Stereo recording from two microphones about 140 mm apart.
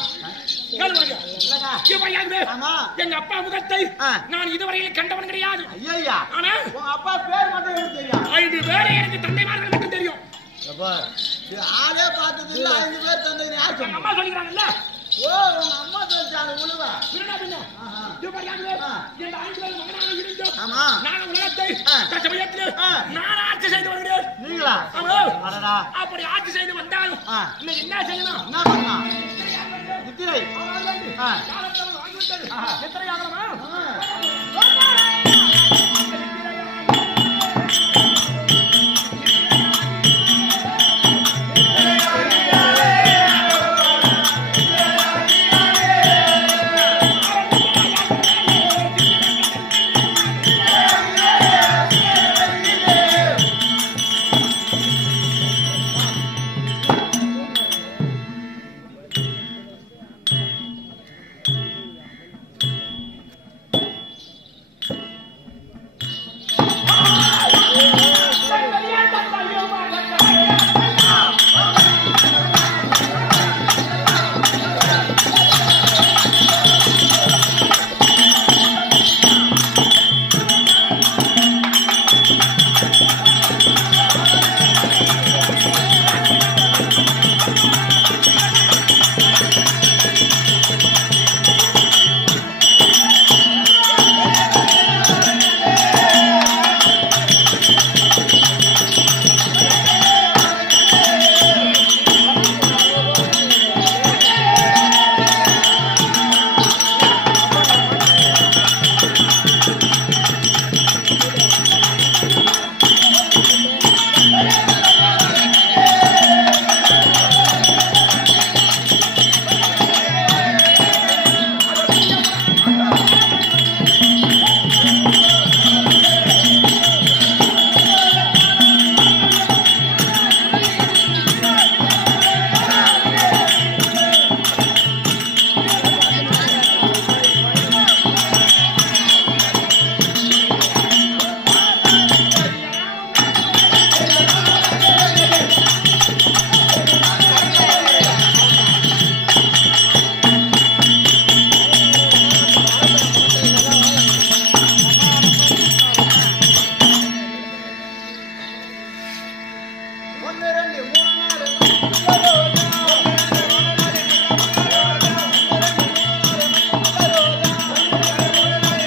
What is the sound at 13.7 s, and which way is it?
Speech, 10° right (ahead or behind).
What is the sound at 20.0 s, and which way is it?
A man's voice, 10° left (ahead or behind).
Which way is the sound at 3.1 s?
5° right (ahead or behind).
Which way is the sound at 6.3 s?
Centre (ahead or behind).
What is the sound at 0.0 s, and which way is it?
Cricket, centre (ahead or behind).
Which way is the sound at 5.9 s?
10° right (ahead or behind).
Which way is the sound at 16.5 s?
10° left (ahead or behind).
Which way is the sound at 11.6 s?
25° left (ahead or behind).